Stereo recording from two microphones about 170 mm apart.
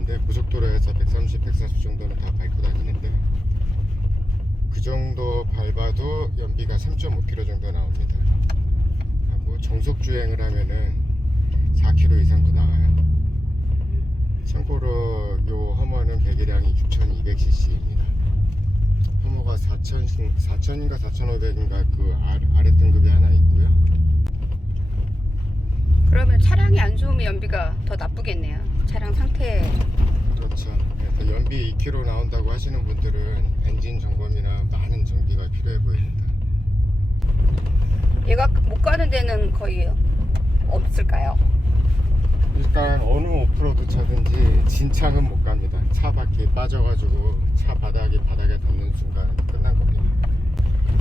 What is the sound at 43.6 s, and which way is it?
Speech, 70° right (ahead or behind).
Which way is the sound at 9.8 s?
60° right (ahead or behind).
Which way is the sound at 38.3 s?
Centre (ahead or behind).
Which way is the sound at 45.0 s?
55° right (ahead or behind).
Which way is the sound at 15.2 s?
50° right (ahead or behind).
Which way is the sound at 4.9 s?
55° right (ahead or behind).